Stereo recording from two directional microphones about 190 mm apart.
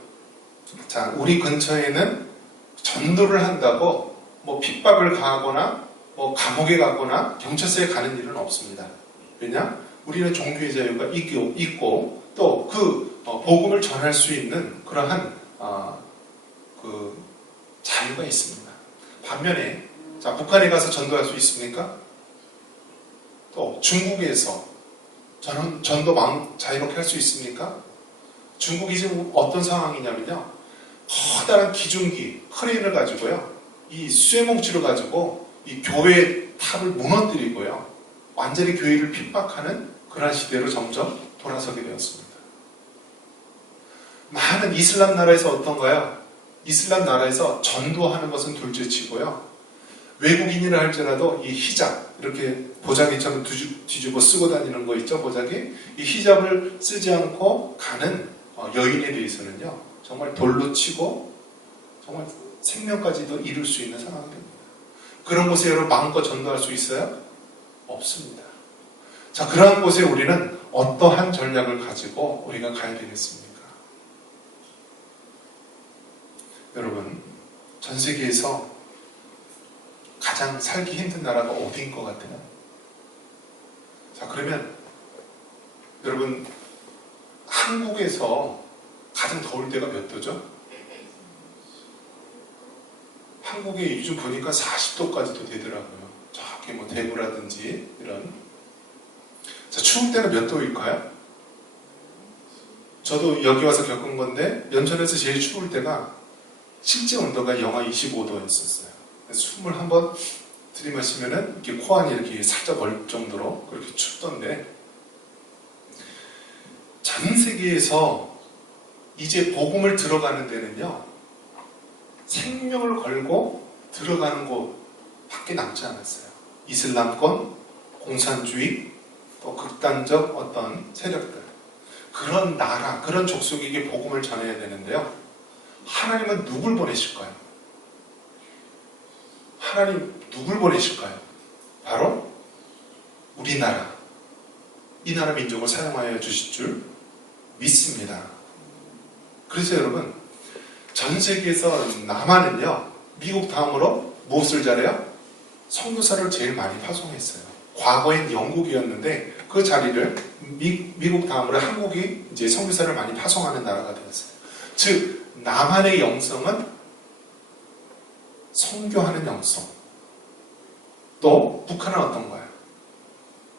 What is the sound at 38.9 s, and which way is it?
A man's voice, 5° left (ahead or behind).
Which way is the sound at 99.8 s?
5° left (ahead or behind).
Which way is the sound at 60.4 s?
10° left (ahead or behind).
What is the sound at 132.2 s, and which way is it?
A man's voice, 5° left (ahead or behind).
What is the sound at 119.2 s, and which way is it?
Speech, 5° left (ahead or behind).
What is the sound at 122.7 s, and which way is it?
A man's voice, 10° left (ahead or behind).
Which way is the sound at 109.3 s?
5° left (ahead or behind).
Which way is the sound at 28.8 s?
5° left (ahead or behind).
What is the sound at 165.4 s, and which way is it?
A man's voice, 5° left (ahead or behind).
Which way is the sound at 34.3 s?
5° left (ahead or behind).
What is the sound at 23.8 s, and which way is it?
Speech, 5° left (ahead or behind).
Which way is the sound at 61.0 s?
25° left (ahead or behind).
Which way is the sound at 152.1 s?
5° left (ahead or behind).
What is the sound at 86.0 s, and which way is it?
Speech, 10° left (ahead or behind).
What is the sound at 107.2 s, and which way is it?
Speech, 5° left (ahead or behind).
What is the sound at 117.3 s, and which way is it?
Speech, 5° left (ahead or behind).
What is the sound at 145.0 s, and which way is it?
A man's voice, 5° left (ahead or behind).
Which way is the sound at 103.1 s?
5° left (ahead or behind).